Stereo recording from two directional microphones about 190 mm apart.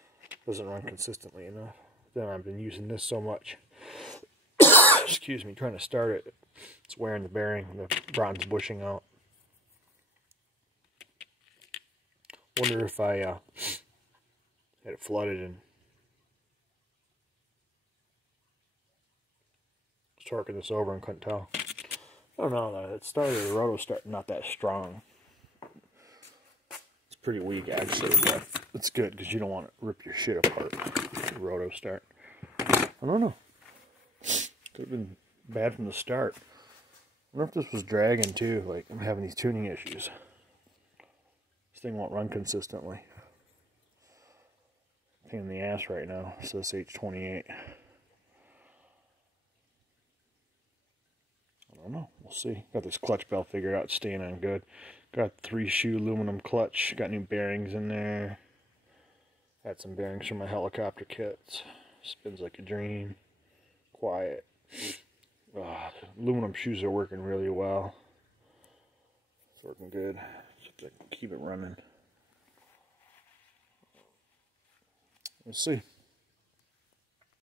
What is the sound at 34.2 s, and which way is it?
Dog, 40° right (ahead or behind).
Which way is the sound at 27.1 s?
35° right (ahead or behind).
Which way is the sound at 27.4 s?
25° right (ahead or behind).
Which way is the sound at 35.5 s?
10° right (ahead or behind).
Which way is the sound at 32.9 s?
25° right (ahead or behind).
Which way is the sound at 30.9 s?
10° right (ahead or behind).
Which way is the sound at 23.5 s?
10° left (ahead or behind).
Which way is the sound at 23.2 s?
Centre (ahead or behind).